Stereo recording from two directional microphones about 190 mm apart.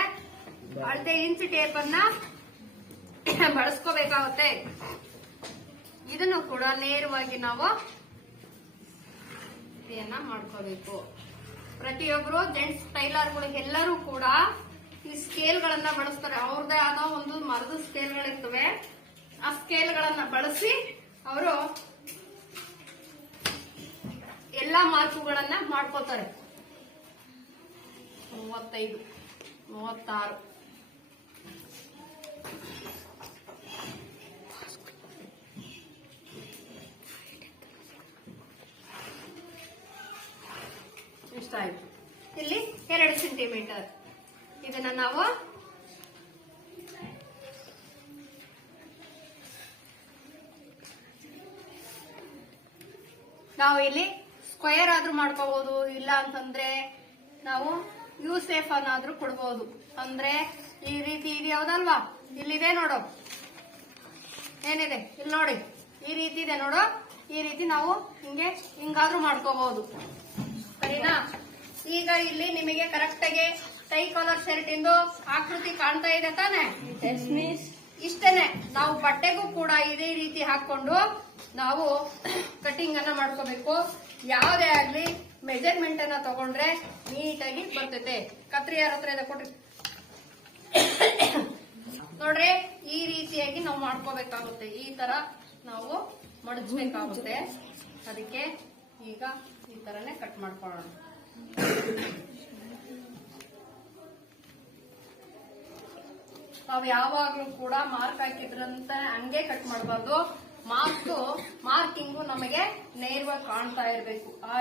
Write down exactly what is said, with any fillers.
ಅಳತೆ ಇಂಚು ಟೇಪ್ ಅನ್ನ ಬಳಸ್ಕೋಬೇಕಾಗುತ್ತೆ. ಇದನ್ನು ಕೂಡ ನೇರವಾಗಿ ನಾವು ಮಾಡ್ಕೋಬೇಕು. ಪ್ರತಿಯೊಬ್ಬರು ಜೆಂಟ್ಸ್ ಟೈಲರ್ಗಳು ಎಲ್ಲರೂ ಕೂಡ ಈ ಸ್ಕೇಲ್ ಗಳನ್ನ ಬಳಸ್ತಾರೆ. ಅವ್ರದೇ ಆದ ಒಂದು ಮರದ ಸ್ಕೇಲ್ ಗಳಿರ್ತವೆ. ಆ ಸ್ಕೇಲ್ ಗಳನ್ನ ಬಳಸಿ ಅವರು ಎಲ್ಲಾ ಮಾರ್ಕುಗಳನ್ನ ಮಾಡ್ಕೋತಾರೆ. ಮೂವತ್ತೈದು, ಮೂವತ್ತಾರು, ಇಷ್ಟ ಆಯ್ತು. ಇಲ್ಲಿ ಎರಡು ಸೆಂಟಿಮೀಟರ್. ಇದನ್ನ ನಾವು ನಾವು ಇಲ್ಲಿ ಸ್ಕ್ವೇರ್ ಆದ್ರೂ ಮಾಡ್ಕೋಬಹುದು. ಇಲ್ಲ ಅಂತಂದ್ರೆ ನಾವು ಯು ಸೇಫ್ ಅನ್ನಾದ್ರೂ ಕೊಡ್ಬೋದು. ಅಂದ್ರೆ ಈ ರೀತಿ ಇದೆಯಾವ್ದಲ್ವಾ, ಇಲ್ಲಿದೆ ನೋಡು, ಏನಿದೆ ಇಲ್ಲಿ ನೋಡಿ, ಈ ರೀತಿ ಇದೆ ನೋಡು. ಈ ರೀತಿ ನಾವು ಹಿಂಗೆ ಹಿಂಗಾದ್ರೂ ಮಾಡ್ಕೋಬಹುದು. ಸರಿನಾ? ಈಗ ಇಲ್ಲಿ ನಿಮಗೆ ಕರೆಕ್ಟ್ ಆಗಿ ಟೈ ಕಾಲರ್ ಶರ್ಟ್ ಇಂದು ಆಕೃತಿ ಕಾಣ್ತಾ ಇದೆ ತಾನೆ? ಇಷ್ಟೇನೆ. ನಾವು ಬಟ್ಟೆಗೂ ಕೂಡ ಇದೇ ರೀತಿ ಹಾಕೊಂಡು ನಾವು ಕಟಿಂಗ್ ಅನ್ನ ಮಾಡ್ಕೋಬೇಕು. ಯಾವುದೇ ಆಗ್ಲಿ ಮೆಜರ್ಮೆಂಟ್ ಅನ್ನ ತಗೊಂಡ್ರೆ ನೀಟಾಗಿ ಬರ್ತೈತೆ. ಕತ್ರಿ ಯಾರ ಹತ್ರ ಇದೆ ಕೊಟ್ರಿ ನೋಡ್ರಿ. ಈ ರೀತಿಯಾಗಿ ನಾವು ಮಾಡ್ಕೋಬೇಕಾಗುತ್ತೆ. ಈ ತರ ನಾವು ಮಡಚ್ಬೇಕಾಗುತ್ತೆ. ಅದಕ್ಕೆ ಈಗ ಈ ತರನೇ ಕಟ್ ಮಾಡ್ಕೊಳ್ಳೋಣ. ನಾವು ಯಾವಾಗ್ಲೂ ಕೂಡ ಮಾರ್ಕ್ ಹಾಕಿದ್ರಂತ ಹಂಗೆ ಕಟ್ ಮಾಡಬಾರ್ದು. ಮಾರ್ಕ್ ಮಾರ್ಕಿಂಗು ನಮಗೆ ನೇರವಾಗಿ ಕಾಣ್ತಾ ಇರಬೇಕು.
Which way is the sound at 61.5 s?
5° left (ahead or behind).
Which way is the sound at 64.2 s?
5° left (ahead or behind).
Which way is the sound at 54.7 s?
Centre (ahead or behind).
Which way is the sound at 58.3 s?
Centre (ahead or behind).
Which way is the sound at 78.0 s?
Centre (ahead or behind).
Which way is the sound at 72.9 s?
Centre (ahead or behind).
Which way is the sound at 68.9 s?
5° left (ahead or behind).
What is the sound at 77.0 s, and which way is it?
Speech, 40° right (ahead or behind).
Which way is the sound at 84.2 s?
Centre (ahead or behind).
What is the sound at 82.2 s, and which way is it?
A woman's voice, 10° left (ahead or behind).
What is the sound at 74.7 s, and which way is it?
A woman's voice, 5° left (ahead or behind).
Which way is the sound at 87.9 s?
5° left (ahead or behind).